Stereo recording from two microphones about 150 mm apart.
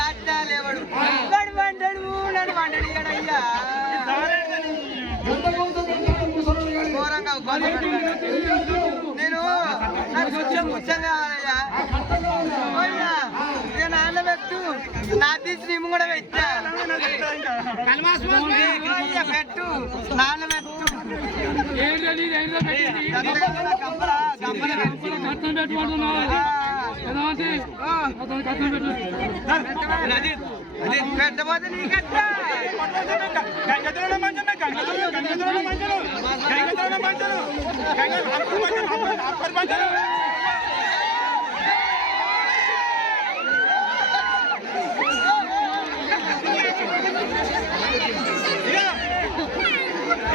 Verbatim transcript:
లేవడు నేను నాకు కొంచెం ముచ్చం కావాలయ్యా ఇక నాన్న పెట్టు నా తీసి కూడా పెట్టా పెట్టు నాన్న పెట్టు పెట్టబోతే నీకట్టా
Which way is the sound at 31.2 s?
Centre (ahead or behind).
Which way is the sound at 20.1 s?
Centre (ahead or behind).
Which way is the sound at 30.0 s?
90° left.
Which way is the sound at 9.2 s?
Centre (ahead or behind).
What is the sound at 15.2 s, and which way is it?
Speech, 5° left (ahead or behind).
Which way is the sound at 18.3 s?
90° left.